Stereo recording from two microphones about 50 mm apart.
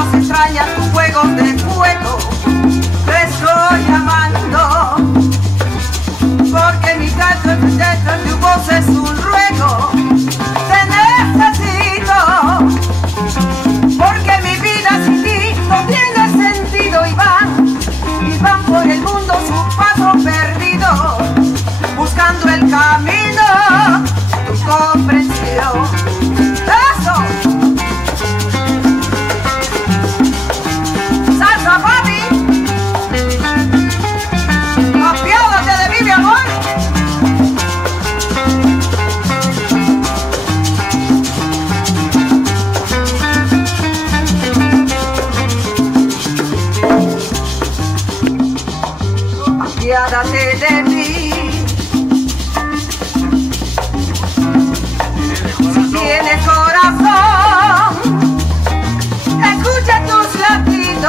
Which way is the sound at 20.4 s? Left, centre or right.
Centre.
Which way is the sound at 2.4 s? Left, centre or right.
Centre.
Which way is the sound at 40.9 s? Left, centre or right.
Centre.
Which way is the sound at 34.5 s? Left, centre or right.
Centre.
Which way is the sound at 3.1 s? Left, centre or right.
Centre.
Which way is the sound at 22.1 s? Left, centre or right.
Centre.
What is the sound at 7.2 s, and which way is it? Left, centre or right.
Music, centre.